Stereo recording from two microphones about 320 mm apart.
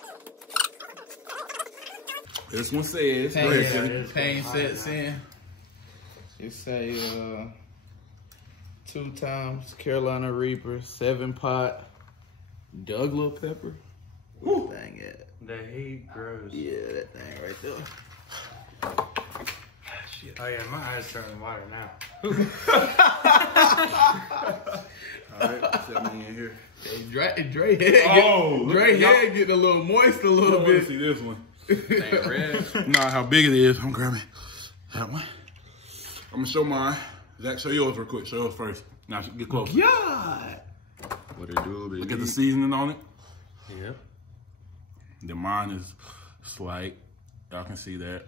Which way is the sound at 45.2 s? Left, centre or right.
Centre.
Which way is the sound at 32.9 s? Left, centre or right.
Centre.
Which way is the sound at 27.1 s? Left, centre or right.
Left.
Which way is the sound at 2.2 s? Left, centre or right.
Centre.